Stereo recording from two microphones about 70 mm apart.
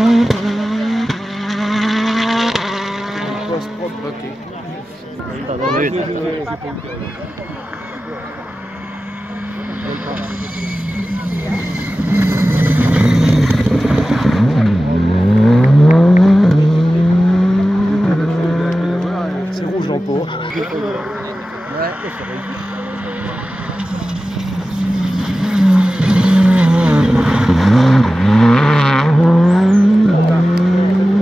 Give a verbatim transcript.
C'est rouge en pot. Ouais,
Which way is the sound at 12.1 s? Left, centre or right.
Right.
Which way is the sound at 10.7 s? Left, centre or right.
Right.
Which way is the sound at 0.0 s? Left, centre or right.
Centre.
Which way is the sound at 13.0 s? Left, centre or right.
Centre.